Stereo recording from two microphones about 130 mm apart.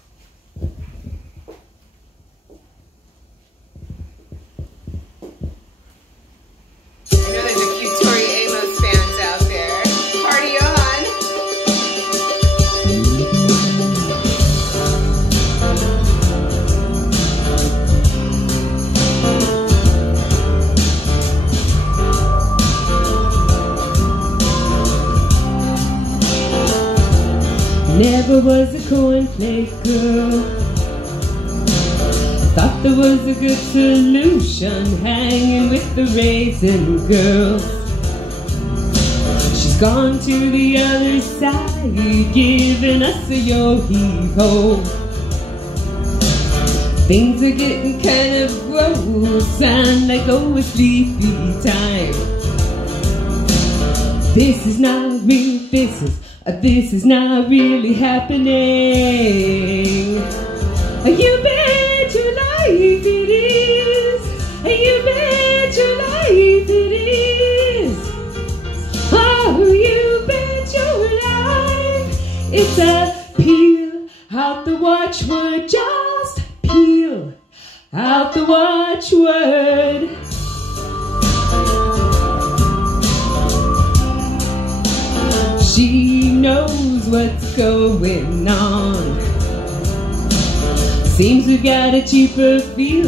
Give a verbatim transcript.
Never was a cornflake girl. Thought there was a good solution hanging with the raisin girls. She's gone to the other side, giving us a yo-heave-ho. Things are getting kind of gross and like oh a sleepy time. This is not real, this is Uh, this is not really happening. Uh, you bet your life it is. Uh, you bet your life it is. Oh, you bet your life. It's a peel out the watchword. Just peel out the watchword. She knows what's going on. Seems we got a cheaper feel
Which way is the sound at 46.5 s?
50° left (ahead or behind).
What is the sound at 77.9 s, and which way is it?
Music, 50° left (ahead or behind).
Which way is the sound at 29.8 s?
50° left (ahead or behind).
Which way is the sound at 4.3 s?
50° left (ahead or behind).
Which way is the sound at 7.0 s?
50° left (ahead or behind).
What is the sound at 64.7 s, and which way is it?
Music, 50° left (ahead or behind).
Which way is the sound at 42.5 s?
50° left (ahead or behind).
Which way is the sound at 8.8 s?
15° left (ahead or behind).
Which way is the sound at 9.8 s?
50° left (ahead or behind).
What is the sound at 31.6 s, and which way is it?
Music, 50° left (ahead or behind).